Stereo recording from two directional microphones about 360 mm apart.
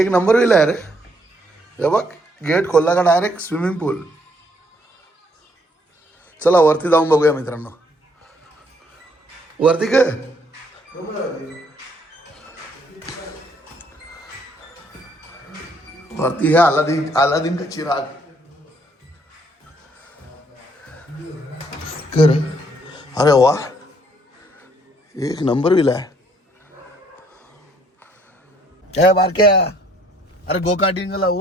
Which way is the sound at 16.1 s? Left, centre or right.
Centre.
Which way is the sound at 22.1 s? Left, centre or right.
Centre.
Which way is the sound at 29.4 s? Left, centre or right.
Left.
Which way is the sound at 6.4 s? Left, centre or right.
Centre.